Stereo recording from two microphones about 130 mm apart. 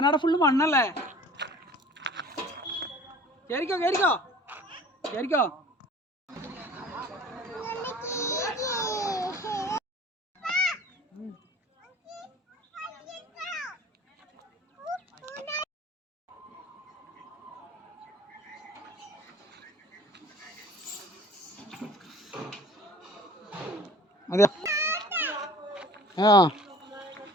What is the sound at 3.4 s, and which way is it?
Speech, 20° left (ahead or behind).